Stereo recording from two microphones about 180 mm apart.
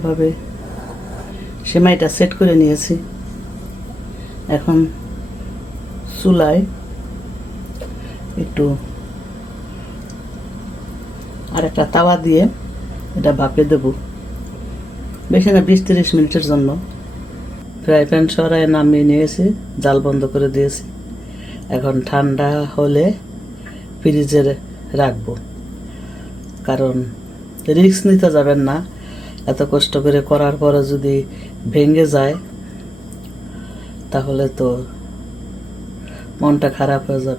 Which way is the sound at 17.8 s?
5° left (ahead or behind).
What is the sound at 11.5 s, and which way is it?
Speech, 25° left (ahead or behind).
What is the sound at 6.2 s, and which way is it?
Speech, 5° left (ahead or behind).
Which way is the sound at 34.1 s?
Centre (ahead or behind).